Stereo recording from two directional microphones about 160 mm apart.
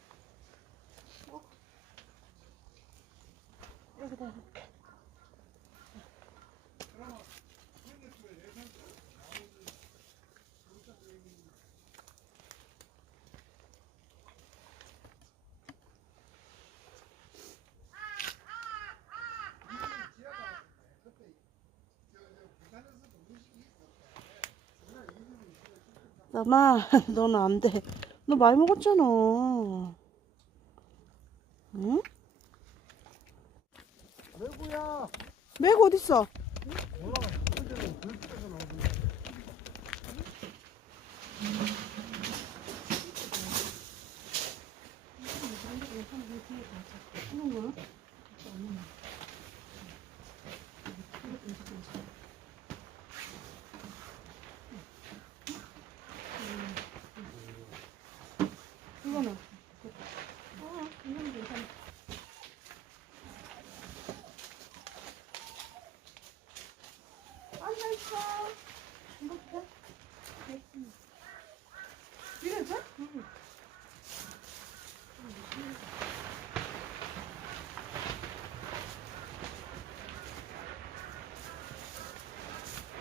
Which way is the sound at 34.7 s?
Centre (ahead or behind).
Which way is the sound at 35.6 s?
20° left (ahead or behind).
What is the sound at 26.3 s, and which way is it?
Speech, 15° left (ahead or behind).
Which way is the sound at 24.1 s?
35° left (ahead or behind).